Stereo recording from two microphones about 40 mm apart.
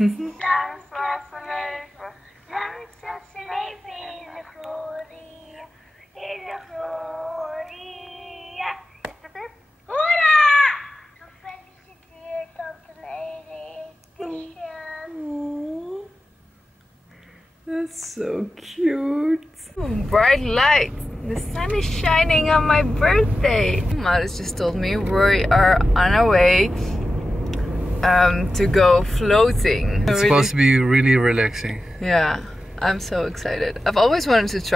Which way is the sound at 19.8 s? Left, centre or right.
Centre.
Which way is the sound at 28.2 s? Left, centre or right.
Centre.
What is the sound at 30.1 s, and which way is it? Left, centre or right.
Speech, centre.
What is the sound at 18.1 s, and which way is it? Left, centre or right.
Speech, centre.